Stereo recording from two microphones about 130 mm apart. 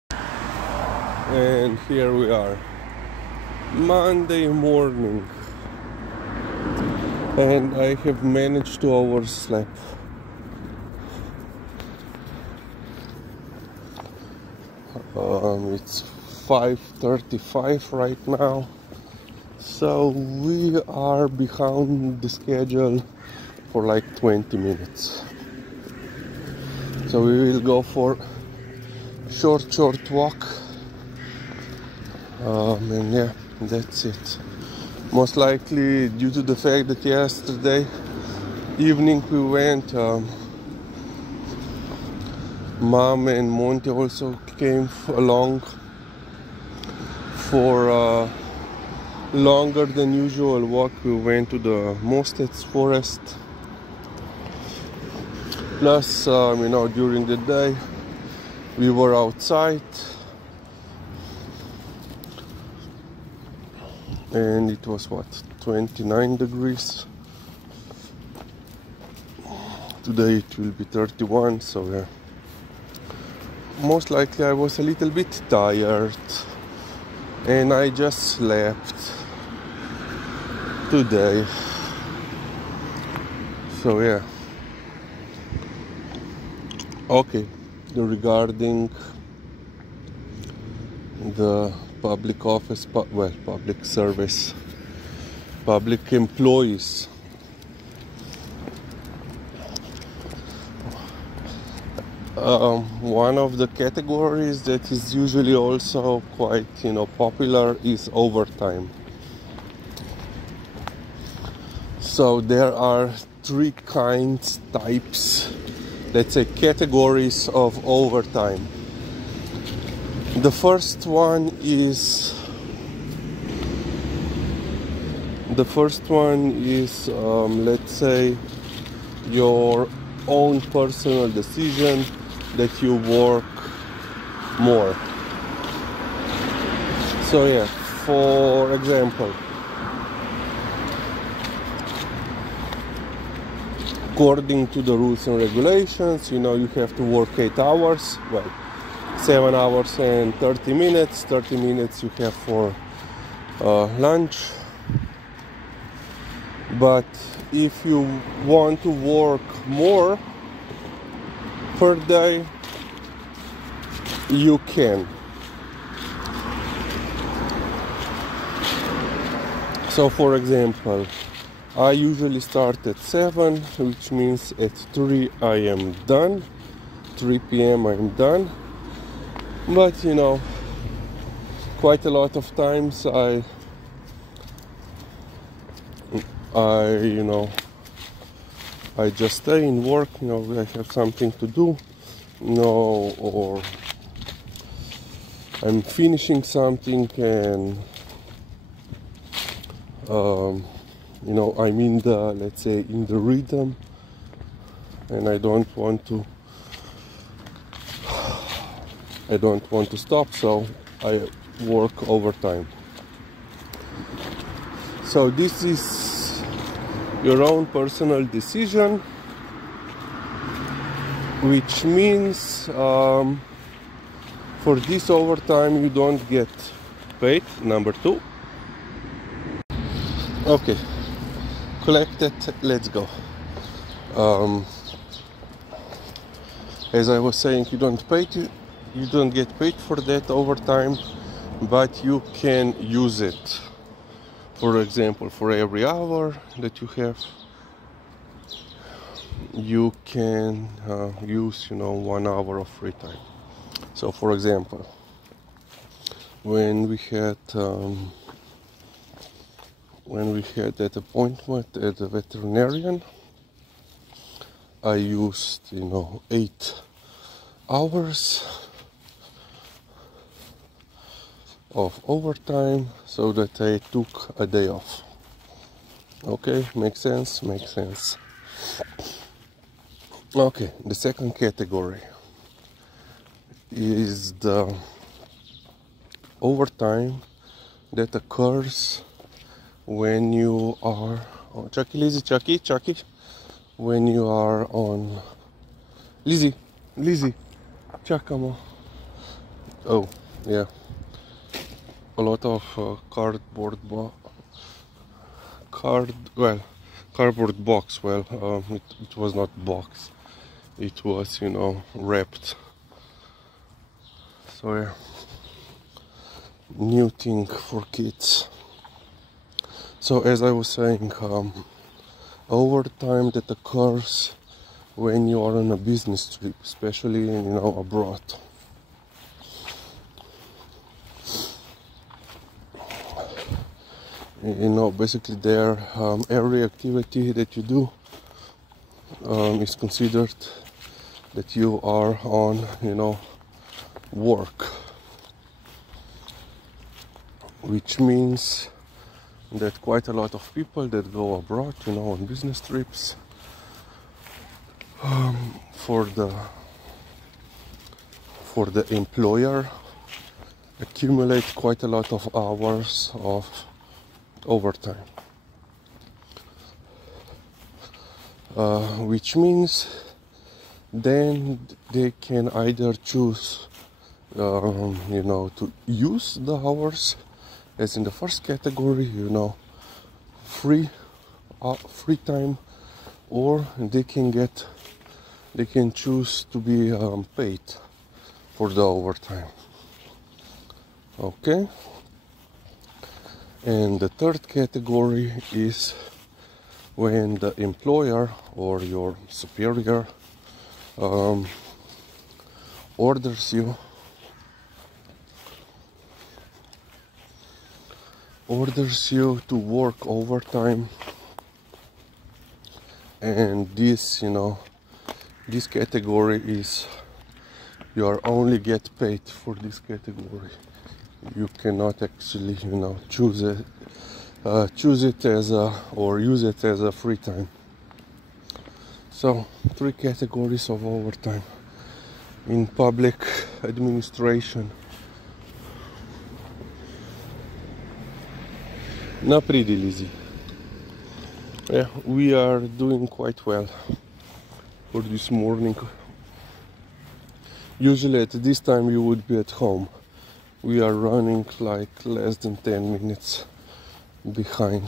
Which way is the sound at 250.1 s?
20° right (ahead or behind).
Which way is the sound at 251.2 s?
10° right (ahead or behind).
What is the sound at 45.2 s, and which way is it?
Speech, 25° right (ahead or behind).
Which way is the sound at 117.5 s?
25° right (ahead or behind).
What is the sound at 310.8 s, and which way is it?
Speech, 5° right (ahead or behind).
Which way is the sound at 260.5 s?
50° right (ahead or behind).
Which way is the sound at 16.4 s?
45° right (ahead or behind).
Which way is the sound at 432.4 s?
60° right (ahead or behind).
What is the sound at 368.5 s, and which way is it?
Speech, 30° right (ahead or behind).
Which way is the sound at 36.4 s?
40° right (ahead or behind).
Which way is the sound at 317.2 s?
50° right (ahead or behind).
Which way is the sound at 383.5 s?
25° right (ahead or behind).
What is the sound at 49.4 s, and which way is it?
Speech, 45° right (ahead or behind).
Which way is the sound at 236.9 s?
30° right (ahead or behind).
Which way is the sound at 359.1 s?
40° right (ahead or behind).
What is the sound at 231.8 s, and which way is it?
A man's voice, 50° right (ahead or behind).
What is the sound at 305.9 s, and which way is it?
Speech, 25° right (ahead or behind).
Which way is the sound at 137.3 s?
40° right (ahead or behind).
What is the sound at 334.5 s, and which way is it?
Speech, 45° right (ahead or behind).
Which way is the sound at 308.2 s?
10° right (ahead or behind).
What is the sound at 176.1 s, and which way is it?
Speech, 35° right (ahead or behind).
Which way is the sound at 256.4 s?
55° right (ahead or behind).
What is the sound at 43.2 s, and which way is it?
Speech, 55° right (ahead or behind).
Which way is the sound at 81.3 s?
25° right (ahead or behind).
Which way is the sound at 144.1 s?
30° right (ahead or behind).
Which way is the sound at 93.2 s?
25° right (ahead or behind).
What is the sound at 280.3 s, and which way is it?
Speech, 35° right (ahead or behind).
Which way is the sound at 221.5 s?
30° right (ahead or behind).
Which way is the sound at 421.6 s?
30° right (ahead or behind).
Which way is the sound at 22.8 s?
40° right (ahead or behind).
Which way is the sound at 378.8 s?
50° right (ahead or behind).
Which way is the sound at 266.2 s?
45° right (ahead or behind).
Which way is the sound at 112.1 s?
35° right (ahead or behind).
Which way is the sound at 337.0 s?
55° right (ahead or behind).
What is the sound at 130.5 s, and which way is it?
Speech, 40° right (ahead or behind).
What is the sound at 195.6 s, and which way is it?
Speech, 50° right (ahead or behind).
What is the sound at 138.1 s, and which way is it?
Speech, 25° right (ahead or behind).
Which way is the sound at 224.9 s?
30° right (ahead or behind).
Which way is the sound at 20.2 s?
40° right (ahead or behind).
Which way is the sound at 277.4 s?
30° right (ahead or behind).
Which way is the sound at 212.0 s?
25° right (ahead or behind).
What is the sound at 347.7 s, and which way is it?
Speech, 35° right (ahead or behind).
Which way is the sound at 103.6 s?
30° right (ahead or behind).